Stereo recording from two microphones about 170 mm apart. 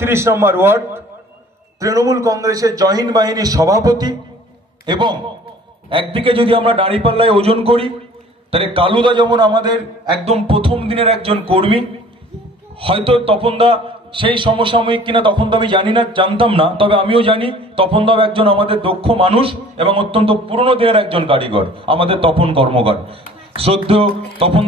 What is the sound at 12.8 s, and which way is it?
A man's voice, 35° right (ahead or behind).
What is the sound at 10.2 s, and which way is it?
A man's voice, 35° right (ahead or behind).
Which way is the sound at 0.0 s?
15° right (ahead or behind).